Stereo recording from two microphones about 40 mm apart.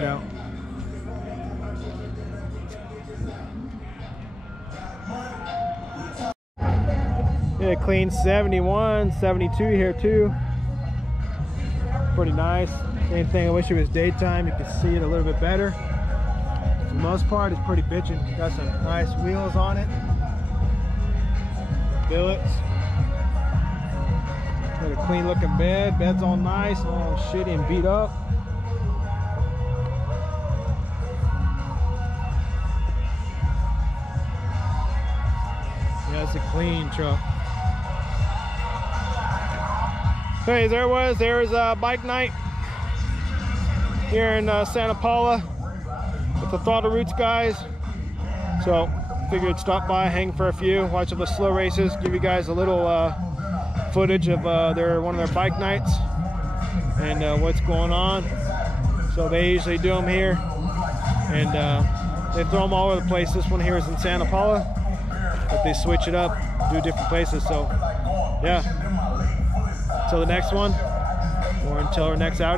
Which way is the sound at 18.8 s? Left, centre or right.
Left.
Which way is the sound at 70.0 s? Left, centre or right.
Right.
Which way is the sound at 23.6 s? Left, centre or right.
Right.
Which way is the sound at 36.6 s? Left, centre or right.
Right.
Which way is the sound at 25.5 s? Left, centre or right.
Right.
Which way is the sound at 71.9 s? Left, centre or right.
Right.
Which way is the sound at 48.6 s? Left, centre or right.
Centre.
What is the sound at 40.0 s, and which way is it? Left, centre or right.
Speech, right.